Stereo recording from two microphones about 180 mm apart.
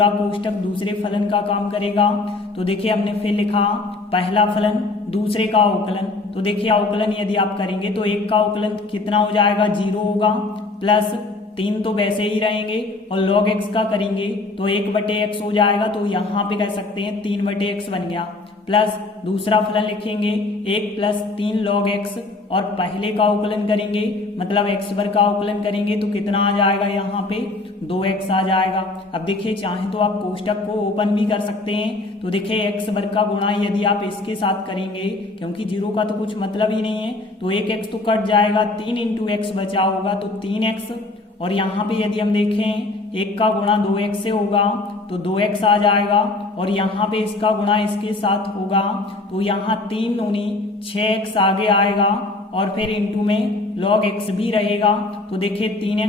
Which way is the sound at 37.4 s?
30° left (ahead or behind).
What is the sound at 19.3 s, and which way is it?
Speech, 30° left (ahead or behind).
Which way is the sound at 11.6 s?
30° left (ahead or behind).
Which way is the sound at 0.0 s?
30° left (ahead or behind).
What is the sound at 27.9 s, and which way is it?
Speech, 30° left (ahead or behind).